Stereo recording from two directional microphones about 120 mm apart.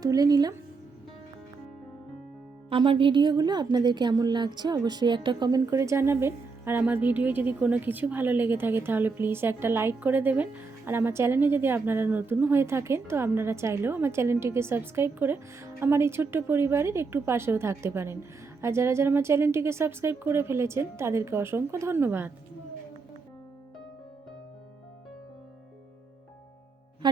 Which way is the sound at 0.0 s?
30° right (ahead or behind).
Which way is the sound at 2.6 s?
45° right (ahead or behind).